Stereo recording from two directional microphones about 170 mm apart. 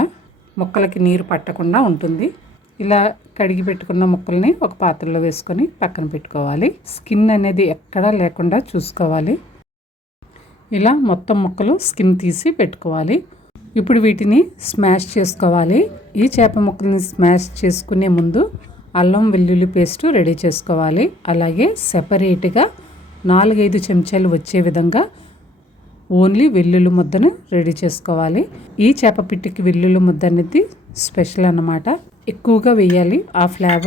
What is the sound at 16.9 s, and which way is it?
Speech, 40° left (ahead or behind).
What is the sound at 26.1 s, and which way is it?
Speech, 35° left (ahead or behind).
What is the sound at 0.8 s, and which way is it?
A woman's voice, 45° left (ahead or behind).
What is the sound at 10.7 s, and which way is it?
Speech, 40° left (ahead or behind).